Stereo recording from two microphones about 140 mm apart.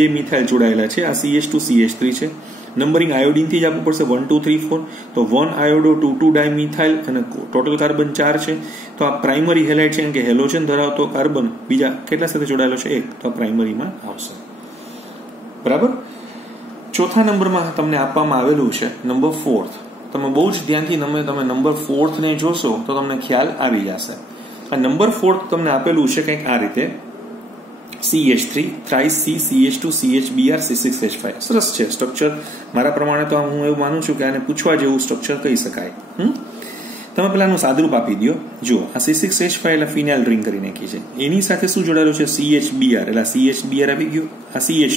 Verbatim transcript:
બે મિથાઇલ જોડાયેલા છે, આ C H two C H three છે. નંબરિંગ આયોડિન થી જ આપવું પડશે વન ટુ થ્રી ફોર, તો one iodo two two dimethyl અને ટોટલ કાર્બન ચાર છે. તો આ પ્રાઇમરી હેલાઇડ છે, કે હેલોજન ધરાવતો કાર્બન બીજા કેટલા સાથે જોડાયેલો છે? એક. તો આ પ્રાઇમરીમાં આવશે. બરાબર. ચોથા નંબરમાં તમને આપવામાં આવેલું છે નંબર ફોર્થ. તમે બહુ જ ધ્યાનથી તમે તમે નંબર ફોર્થ ને જોશો તો તમને ખ્યાલ આવી જશે. આ નંબર ફોર્થ તમને આપેલું છે કંઈક આ રીતે, C H three thrice C C H two C H B R C six H five. સરસ છે સ્ટ્રક્ચર. મારા પ્રમાણે તો હું એવું માનું છું કે આને પૂછવા જેવું સ્ટ્રક્ચર કહી શકાય. હમ તમે પેલાનું સાદરૂપ આપી દો. જુઓ, આ સી સિક્સ એચ ફાઈવ એટલે ફિનાઇલ રિંગ કરી નાખી છે, એની સાથે શું જોડાયેલું છે? સી એચ બી આર, એટલે સી એચ બી આર આવી ગયું, આ સી એચ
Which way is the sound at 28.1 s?
50° right (ahead or behind).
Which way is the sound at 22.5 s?
40° right (ahead or behind).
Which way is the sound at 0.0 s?
65° right (ahead or behind).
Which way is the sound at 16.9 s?
50° right (ahead or behind).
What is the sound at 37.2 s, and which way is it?
Speech, 65° right (ahead or behind).